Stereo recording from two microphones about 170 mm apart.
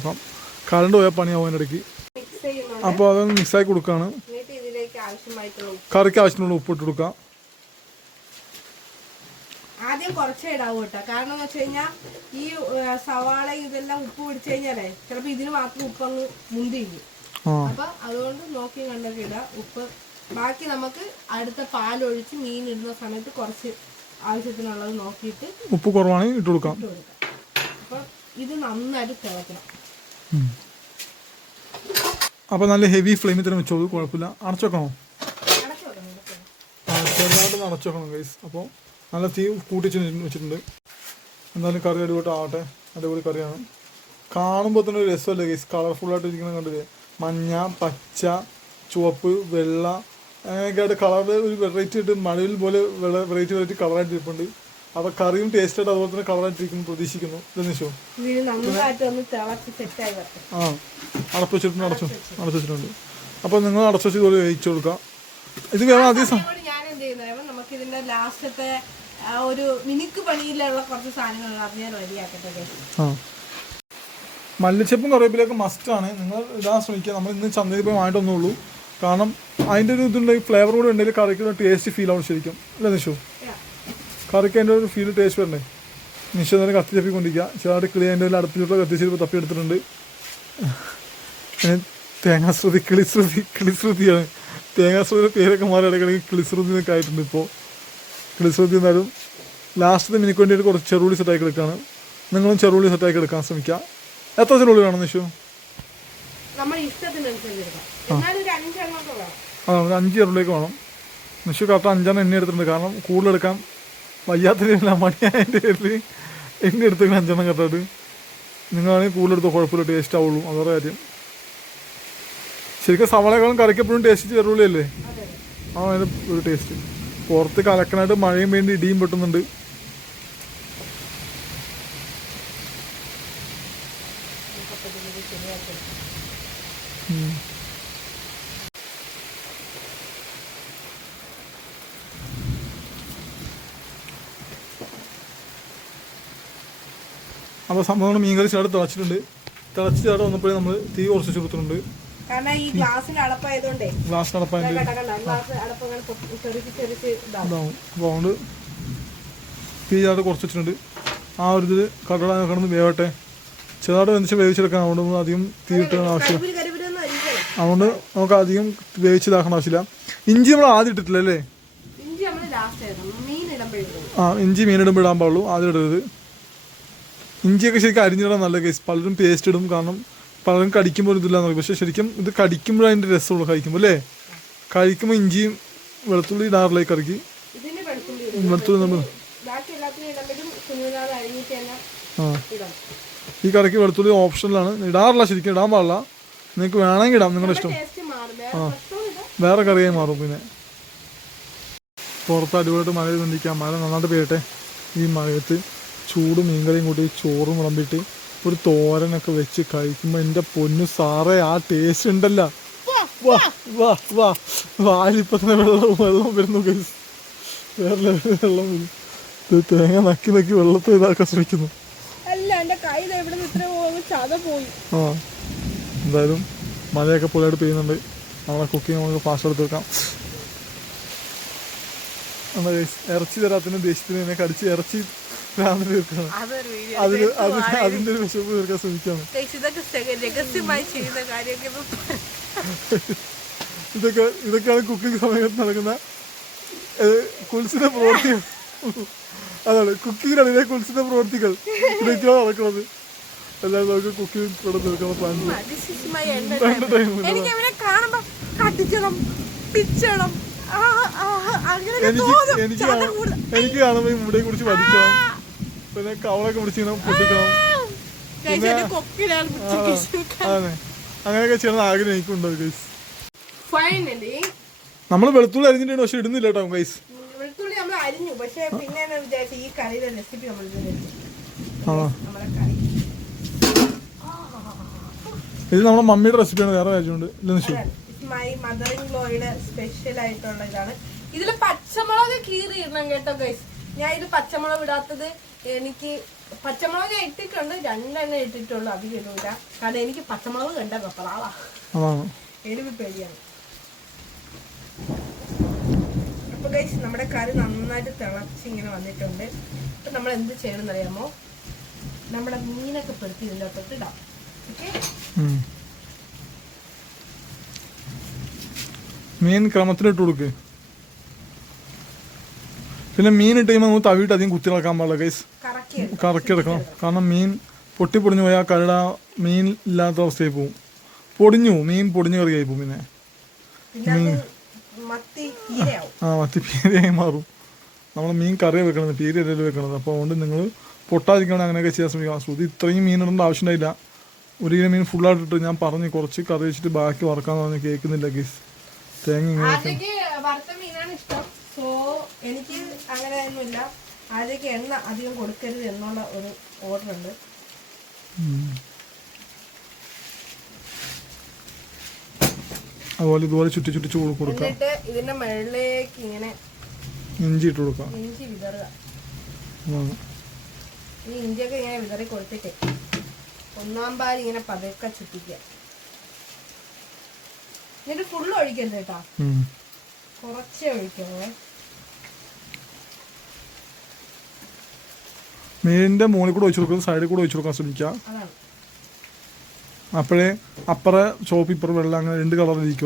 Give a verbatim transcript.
അപ്പം കറണ്ട് പോയാൽ പണിയാവും അതിൻ്റെ ഇടയ്ക്ക്. അപ്പോൾ അതൊന്ന് മിക്സാക്കി കൊടുക്കുകയാണ്. കറിക്ക് ആവശ്യത്തിനുള്ള ഉപ്പിട്ട് കൊടുക്കാം. ആദ്യം കുറച്ചേ ഇടാവൂ കേട്ടോ, കാരണം എന്ന് വെച്ച് കഴിഞ്ഞാൽ ഈ സവാള ഇതെല്ലാം ഉപ്പ് പിടിച്ചു കഴിഞ്ഞാലേ ചിലപ്പോൾ ഇതിന് മാത്രം ഉപ്പ് അങ്ങ് മുന്തിരിക്കും. അപ്പൊ അതുകൊണ്ട് നോക്കി കണ്ടൊക്കെ ഇടാം ഉപ്പ്. ബാക്കി നമുക്ക് അടുത്ത പാലൊഴിച്ച് മീൻ ഇടുന്ന സമയത്ത് കുറച്ച് ആവശ്യത്തിനുള്ളത് നോക്കിയിട്ട് ഉപ്പ് കുറവാണെങ്കിൽ ഇട്ട് കൊടുക്കാം. അപ്പൊ ഇത് നന്നായിട്ട് തിളക്കണം. അപ്പൊ നല്ല ഹെവി ഫ്ലെയിമിൽ തന്നെ വെച്ചോളൂ, കുഴപ്പമില്ല. അടച്ചു വെക്കണോ? ചെറുതായിട്ട് അടച്ചു വെക്കണം ഗൈസ്. അപ്പോൾ നല്ല തീ കൂട്ടിച്ച് വെച്ചിട്ടുണ്ട്. എന്തായാലും കറി അടിപൊളി ആവട്ടെ. അടിപൊളി കറിയാണ്. കാണുമ്പോൾ തന്നെ ഒരു രസമല്ലേ ഗൈസ്, കളർഫുള്ളായിട്ട് ഇരിക്കുന്നത് കണ്ടില്ലേ? മഞ്ഞ, പച്ച, ചുവപ്പ്, വെള്ള, അങ്ങനെയൊക്കെ ആയിട്ട് കളറിൽ ഒരു വെറൈറ്റി ആയിട്ട് മഴയിൽ പോലെ വെറൈറ്റി വെറൈറ്റി കളറായിട്ട് ഇരിപ്പുണ്ട്. അപ്പൊ കറിയും ടേസ്റ്റായിട്ട് അതുപോലെ തന്നെ കളറായിട്ടിരിക്കുന്നു പ്രതീക്ഷിക്കുന്നു. ആ അടപ്പ് വെച്ചിട്ടുണ്ട്, അടച്ചു അടച്ചു വെച്ചിട്ടുണ്ട്. അപ്പൊ നിങ്ങൾ അടച്ചു വെച്ച് ഇതുപോലെ വേവിച്ചു കൊടുക്കാം. ഇത് വേണം അധികം. ഞാൻ എന്ത് ചെയ്യുന്നത്, നമുക്ക് ഇതിന്റെ ലാസ്റ്റത്തെ ഒരു മിനുക്ക് പണിയിലുള്ള കുറച്ച് സാധനങ്ങൾ അറിഞ്ഞാൽ റെഡിയാക്കട്ടെ. ആ മല്ലിച്ചപ്പും കറിവേപ്പിലൊക്കെ മസ്റ്റാണ്. നിങ്ങൾ ഇടാൻ ശ്രമിക്കുക. നമ്മൾ ഇന്ന് ചന്തയിൽ പോയി വാങ്ങിട്ടൊന്നേ ഉള്ളൂ. കാരണം അതിൻ്റെ ഒരു ഇതുണ്ടെങ്കിൽ ഫ്ലേവർ കൂടെ ഉണ്ടെങ്കിൽ കറിക്ക് ടേസ്റ്റ് ഫീൽ ആവും ശരിക്കും, അല്ലേ നിഷു? കറിക്ക് അതിൻ്റെ ഒരു ഫീൽ ടേസ്റ്റ് വരണ്ടേ? നിഷു നേരം കത്തി തപ്പിക്കൊണ്ടിരിക്കുക. ചെറുതായിട്ട് കിളി അതിൻ്റെ ഒരു അടുപ്പിലോട്ട് കത്തിച്ചിട്ട് തപ്പി എടുത്തിട്ടുണ്ട്. തേങ്ങാശ്രുതി, കിളിശ്രുതി, കിളിശ്രുതിയാണ്. തേങ്ങാശ്രുതിയുടെ പേരൊക്കെ മാറി ഇടയ്ക്കിടയ്ക്ക് കിളിശ്രുതി എന്നൊക്കെ ആയിട്ടുണ്ട്. ഇപ്പോൾ കിളിശ്രുതി എന്നാലും ലാസ്റ്റത്തെ മിനിക്ക് വേണ്ടിയിട്ട് കുറച്ച് ചെറുള്ളി സെറ്റാക്കി എടുക്കുകയാണ്. നിങ്ങളും ചെറുള്ളി സെറ്റാക്കി എടുക്കാൻ ശ്രമിക്കുക. എത്ര ചെറുള്ളി വേണം നിഷു? ആ ഒരു അഞ്ച് ചെറുള്ളിലേക്ക് വേണം. നിഷു കറക്റ്റ് അഞ്ചെണ്ണം എണ്ണ എടുത്തിട്ടുണ്ട്. കാരണം കൂടുതലെടുക്കാൻ വയ്യാത്ത മണിയായതിൻ്റെ പേരിൽ എണ്ണ എടുത്തേക്കണം അഞ്ചെണ്ണം കറക്റ്റായിട്ട്. നിങ്ങളാണെങ്കിൽ കൂടുതലെടുത്തോ, കുഴപ്പമില്ല, ടേസ്റ്റ് ആവുള്ളൂ. അതോടെ കാര്യം. ശരിക്കും സവാളകളും കറിക്കെപ്പോഴും ടേസ്റ്റ് ചെറുള്ളി അല്ലേ? ആ അതിൻ്റെ ഒരു ടേസ്റ്റ്. പുറത്ത് കലക്കനായിട്ട് മഴയും വേണ്ടി ഇടിയും പെട്ടുന്നുണ്ട്. അപ്പോൾ സംഭവം മീൻകറി ചേർത്ത് തിളച്ചിട്ടുണ്ട്. തിളച്ച് ചേർത്ത് വന്നപ്പോഴേ നമ്മൾ തീ കുറച്ച് കൊടുത്തിട്ടുണ്ട്. ഗ്ലാസിന് അടപ്പായതുകൊണ്ട് അതുകൊണ്ട് തീ ചേർത്ത് കുറച്ച് വെച്ചിട്ടുണ്ട്. ആ ഒരു ഇതിൽ കടല കിടന്ന് വേവട്ടെ. ചെറുതായിട്ട് വെന്തിച്ച് വേവിച്ചെടുക്കാൻ. അതുകൊണ്ട് അധികം തീ ഇട്ടാൻ ആവശ്യമില്ല. അതുകൊണ്ട് നമുക്ക് അധികം വേവിച്ചതാക്കേണ്ട ആവശ്യമില്ല. ഇഞ്ചി നമ്മൾ ആദ്യം ഇട്ടിട്ടില്ല അല്ലേ? ആ ഇഞ്ചി മീനിടുമ്പോൾ ഇടാൻ പാടുള്ളൂ, ആദ്യം ഇടരുത്. ഇഞ്ചിയൊക്കെ ശരിക്കും അരിഞ്ഞിടാൻ നല്ല കേസ്. പലരും പേസ്റ്റ് ഇടും, കാരണം പലരും കടിക്കുമ്പോൾ ഇതില്ലാന്ന് പറയും. പക്ഷെ ശരിക്കും ഇത് കടിക്കുമ്പോഴേ അതിൻ്റെ രസമുള്ളൂ കഴിക്കുമ്പോൾ അല്ലേ? കഴിക്കുമ്പോൾ ഇഞ്ചിയും വെളുത്തുള്ളി ഇടാറില്ല ഈ കറിക്ക്. വെളുത്തുള്ളി നമ്മൾ ആ ഈ കറിക്ക് വെളുത്തുള്ളി ഓപ്ഷനിലാണ്, ഇടാറില്ല. ശരിക്കും ഇടാൻ പാടില്ല. നിങ്ങൾക്ക് വേണമെങ്കിൽ ഇടാം, നിങ്ങളുടെ ഇഷ്ടം. ആ വേറെ കറിയായി മാറും. പിന്നെ പുറത്ത് അടിപൊളിയായിട്ട് മഴ പെയ്തുകൊണ്ടിരിക്കുക. മഴ നന്നായിട്ട് പെയ്യട്ടെ. ഈ മഴയത്ത് ചൂട് മീൻകറിയും കൂട്ടി ചോറും വിളമ്പിയിട്ട് ഒരു തോരനൊക്കെ വെച്ച് കഴിക്കുമ്പോൾ എൻ്റെ പൊന്നു സാറേ ആ ടേസ്റ്റ് ഉണ്ടല്ല. വാ വാ വാ വാലിപ്പോൾ തന്നെ വെള്ളം വെള്ളം വരുന്നു ഗൈസ്. വേറെ വെള്ളം വരും. തേങ്ങ നക്കി നക്കി വെള്ളത്തിൽ ഇതാക്കാൻ ശ്രമിക്കുന്നു. ആ എന്തായാലും മഴയൊക്കെ പൊളിയായിട്ട് പെയ്യുന്നുണ്ട്. നമ്മളെ കുക്കിങ് നമുക്ക് ഫാസ്റ്റ് എടുത്ത് വെക്കാം. നമ്മുടെ ഇറച്ചി തരാത്തിന് ദേശത്തിന് എന്നെ കടിച്ച് ഇറച്ചി ഭ്രാന്ത് തീർക്കണം. അതിന് അതിന്റെ ഒരു വിശപ്പ് തീർക്കാൻ ശ്രമിക്കാണ്. ഇതൊക്കെ ഇതൊക്കെയാണ് കുക്കിംഗ് സമയത്ത് നടക്കുന്ന കുൽസിന്റെ പ്രവൃത്തികൾ. അതാണ് കുക്കിങ്ങിനാണ് ഇതേ കുൽസിന്റെ പ്രവൃത്തികൾ ഇതൊക്കെയാണ് നടക്കുന്നത്. എല്ലാവരും നമുക്ക് കുക്കിംഗ് ഇവിടെ തീർക്കാൻ പ്ലാൻ എനിക്ക് കാണുമ്പോ മുടിയെ കുറിച്ച് വലിക്കണം, പിന്നെ കവളൊക്കെ പിടിച്ചിങ്ങനെ പൊട്ടിക്കണം, അതെ അങ്ങനെയൊക്കെ ചെയ്യണം ആഗ്രഹം എനിക്കുണ്ടോ ഗൈസ്. നമ്മള് വെളുത്തുള്ളി അരിഞ്ഞിട്ടുണ്ട്, പക്ഷെ ഇടുന്നില്ല കേട്ടോ ഗൈസ്. ഇത് നമ്മുടെ മമ്മിയുടെ റെസിപ്പിയാണ്, വേറെ കാര്യമുണ്ട് ഇല്ലെന്ന്. മദർ ഇൻ ലോയുടെ സ്പെഷ്യൽ ആയിട്ടുള്ള ഇതാണ്. ഇതില് പച്ചമുളക് കീറി ഇടണം കേട്ടോ ഗൈസ്. ഞാൻ ഇത് പച്ചമുളക് ഇടാത്തത്, എനിക്ക് പച്ചമുളക് ഞാൻ ഇട്ടിട്ടുണ്ട്, രണ്ടെണ്ണം ഇട്ടിട്ടുള്ളൂ, അധികം ഇടൂല. കാരണം എനിക്ക് പച്ചമുളക് കണ്ട വെപ്പറാളാ, എരിവ് പേടിയാണ്. അപ്പൊ ഗൈസ് നമ്മുടെ കറി നന്നായിട്ട് തിളച്ച് ഇങ്ങനെ വന്നിട്ടുണ്ട്. അപ്പൊ നമ്മൾ എന്ത് ചെയ്യണം എന്നറിയാമോ, നമ്മുടെ മീനൊക്കെ പെടുത്തി ഇതിനകത്തോട്ട് ഇടാം. ഓക്കെ, മീൻ ക്രമത്തിലിട്ട് കൊടുക്ക്. പിന്നെ മീൻ ഇട്ട് കഴിയുമ്പോൾ നമുക്ക് തവിയിട്ട് അധികം കുത്തി ഇളക്കാൻ പാടില്ല ഗൈസ്, കറക്കി എടുക്കണം. കാരണം മീൻ പൊട്ടി പൊടിഞ്ഞു പോയാൽ കരട മീൻ ഇല്ലാത്ത അവസ്ഥയായി പോവും. പൊടിഞ്ഞു മീൻ പൊടിഞ്ഞു കറിയായി പോവും. പിന്നെ മീൻ ആ മത്തി പീരയായി മാറും. നമ്മൾ മീൻ കറി വെക്കണത്, പീര ഇരയിൽ വെക്കണത്. അപ്പോൾ അതുകൊണ്ട് നിങ്ങൾ പൊട്ടാതിരിക്കണം, അങ്ങനെയൊക്കെ ചെയ്യാൻ ശ്രമിക്കണം. ശ്രുതി ഇത്രയും മീൻ ഇടേണ്ട ആവശ്യമുണ്ടായില്ല. ഒരു കിലോ മീൻ ഫുള്ളായിട്ടിട്ട് ഞാൻ പറഞ്ഞു കുറച്ച് കറി വെച്ചിട്ട് ബാക്കി വറക്കാന്ന് പറഞ്ഞ് കേൾക്കുന്നില്ല ഗൈസ്. തേങ്ങ വറുത്ത മീനാണ് ഇഷ്ടം. സോ എനിക്ക് അങ്ങനെയൊന്നുമില്ല, ആദ്യമൊക്കെ എണ്ണ അധികം കൊടുക്കരുത് എന്നുള്ള ഒരു ഓർഡർ ഉണ്ട്. അതുപോലെ ഇതുപോലെ ചുറ്റി ചുറ്റി ചൂട് കൊടുക്കാം. എന്നിട്ട് ഇതിന്റെ മുകളിലേക്ക് ഇങ്ങനെ ഇഞ്ചി ഇട്ട് കൊടുക്കാം. ഇഞ്ചി വിതറുക. ഈ ഇഞ്ചിയൊക്കെ ഇങ്ങനെ വിതറി കൊടുത്തിട്ട് ഒന്നാം പാൽ ഇങ്ങനെ പതുക്കെ ചുറ്റിക്കുക. എന്നിട്ട് ഫുള്ള് ഒഴിക്കരുത് കേട്ടാ, കുറച്ചേ ഒഴിക്കണേ. മീനിന്റെ മുകളിൽ കൂടെ ഒഴിച്ചു കൊടുക്കുന്നത്, സൈഡിൽ കൂടെ ഒഴിച്ചു കൊടുക്കാൻ ശ്രമിക്കാം. അപ്പോഴേ അപ്പുറം ചോപ്പ് ഇപ്പുറം വെള്ളം അങ്ങനെ രണ്ട് കളറിലിരിക്കും.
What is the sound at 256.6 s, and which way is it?
Speech, 10° right (ahead or behind).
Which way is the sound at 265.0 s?
20° left (ahead or behind).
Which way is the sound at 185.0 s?
Centre (ahead or behind).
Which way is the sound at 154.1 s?
5° left (ahead or behind).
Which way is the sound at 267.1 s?
25° left (ahead or behind).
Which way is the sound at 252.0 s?
15° right (ahead or behind).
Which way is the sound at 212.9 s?
45° left (ahead or behind).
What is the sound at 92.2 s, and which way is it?
Speech, 15° left (ahead or behind).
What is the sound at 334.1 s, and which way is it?
Speech, 10° left (ahead or behind).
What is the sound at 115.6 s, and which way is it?
Speech, centre (ahead or behind).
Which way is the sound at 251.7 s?
10° left (ahead or behind).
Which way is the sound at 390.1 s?
Centre (ahead or behind).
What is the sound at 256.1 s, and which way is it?
Speech, 15° left (ahead or behind).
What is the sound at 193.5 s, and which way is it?
Speech, 5° right (ahead or behind).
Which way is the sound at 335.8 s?
5° right (ahead or behind).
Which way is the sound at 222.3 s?
25° left (ahead or behind).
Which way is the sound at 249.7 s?
15° right (ahead or behind).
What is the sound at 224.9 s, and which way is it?
Speech, 5° right (ahead or behind).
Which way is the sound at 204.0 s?
20° left (ahead or behind).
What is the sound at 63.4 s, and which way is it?
Speech, 5° right (ahead or behind).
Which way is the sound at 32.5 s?
5° right (ahead or behind).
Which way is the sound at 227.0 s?
20° left (ahead or behind).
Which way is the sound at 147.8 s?
5° right (ahead or behind).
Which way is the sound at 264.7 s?
20° left (ahead or behind).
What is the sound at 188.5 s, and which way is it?
Speech, 10° right (ahead or behind).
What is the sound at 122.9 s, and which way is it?
Speech, centre (ahead or behind).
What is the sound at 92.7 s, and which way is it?
Speech, 10° left (ahead or behind).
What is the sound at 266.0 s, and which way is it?
Speech, 5° right (ahead or behind).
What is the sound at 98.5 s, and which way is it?
Speech, 15° left (ahead or behind).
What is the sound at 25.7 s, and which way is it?
Speech, centre (ahead or behind).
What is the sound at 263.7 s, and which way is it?
Speech, 5° right (ahead or behind).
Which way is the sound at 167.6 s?
5° left (ahead or behind).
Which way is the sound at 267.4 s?
25° left (ahead or behind).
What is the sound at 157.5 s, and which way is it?
Speech, 5° right (ahead or behind).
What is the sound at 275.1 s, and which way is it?
Speech, centre (ahead or behind).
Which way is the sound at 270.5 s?
10° right (ahead or behind).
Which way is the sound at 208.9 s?
25° left (ahead or behind).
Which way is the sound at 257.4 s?
15° left (ahead or behind).